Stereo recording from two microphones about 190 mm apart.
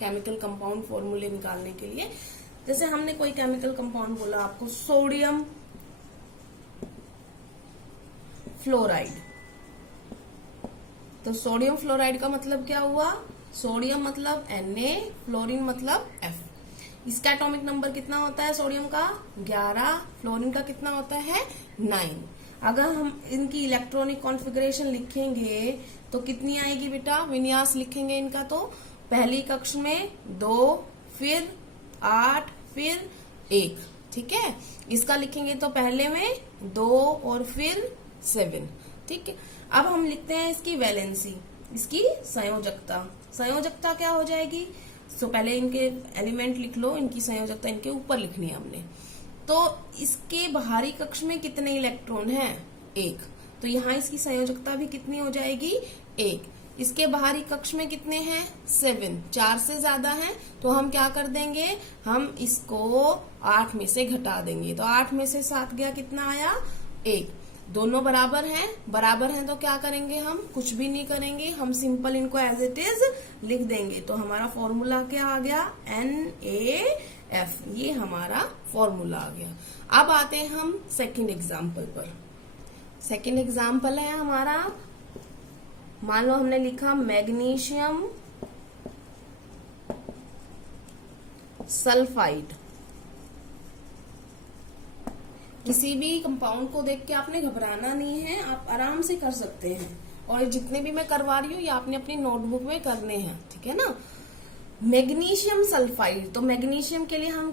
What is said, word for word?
Chemical compound फॉर्मूले निकालने के लिए। जैसे हमने कोई केमिकल कंपाउंड बोला आपको, सोडियम फ्लोराइड, तो सोडियम फ्लोराइड का मतलब क्या हुआ, सोडियम मतलब Na, फ्लोरीन मतलब F। इसका एटॉमिक नंबर कितना होता है सोडियम का, ग्यारह, फ्लोरीन का कितना होता है, नौ। अगर हम इनकी इलेक्ट्रॉनिक कॉन्फ़िगरेशन लिखेंगे तो कितनी आएगी बेटा, विन्यास लिखेंगे इनका, तो पहली कक्ष में दो, फिर आठ, फिर एक, ठीक है। इसका लिखेंगे तो पहले में दो और फिर सेवन, ठीक है। अब हम लिखते हैं इसकी वैलेंसी, इसकी संयोजकता। संयोजकता क्या हो जाएगी, सो पहले इनके एलिमेंट लिख लो, इनकी संयोजकता इनके ऊपर लिखनी है हमने। तो इसके बाहरी कक्ष में कितने इलेक्ट्रॉन हैं, एक, तो यहाँ इसकी संयोजकता भी कितनी हो जाएगी, एक। इसके बाहरी कक्ष में कितने हैं, सेवन, चार से ज्यादा हैं, तो हम क्या कर देंगे, हम इसको आठ में से घटा देंगे, तो आठ में से सात गया, कितना आया, एक। दोनों बराबर हैं, बराबर हैं तो क्या करेंगे, हम कुछ भी नहीं करेंगे, हम सिंपल इनको एज इट इज लिख देंगे। तो हमारा फॉर्मूला क्या आ गया, एन ए एफ, ये हमारा फॉर्मूला आ गया। अब आते हैं हम सेकंड एग्जाम्पल पर। सेकंड एग्जाम्पल है हमारा, मान लो हमने लिखा मैग्नीशियम सल्फाइड। किसी भी कंपाउंड को देख के आपने घबराना नहीं है, आप आराम से कर सकते हैं, और जितने भी मैं करवा रही हूँ ये आपने अपनी नोटबुक में करने हैं, ठीक है ना। मैग्नीशियम सल्फाइड, तो मैग्नीशियम के लिए हम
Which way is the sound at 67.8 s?
40° right (ahead or behind).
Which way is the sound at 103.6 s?
40° right (ahead or behind).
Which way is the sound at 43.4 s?
50° right (ahead or behind).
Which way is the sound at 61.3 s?
40° right (ahead or behind).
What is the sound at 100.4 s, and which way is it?
A woman's voice, 40° right (ahead or behind).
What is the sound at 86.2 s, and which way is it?
A woman's voice, 50° right (ahead or behind).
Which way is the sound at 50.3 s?
40° right (ahead or behind).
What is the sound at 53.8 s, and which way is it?
A woman's voice, 45° right (ahead or behind).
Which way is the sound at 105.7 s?
50° right (ahead or behind).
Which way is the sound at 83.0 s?
35° right (ahead or behind).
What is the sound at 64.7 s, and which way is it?
A woman's voice, 35° right (ahead or behind).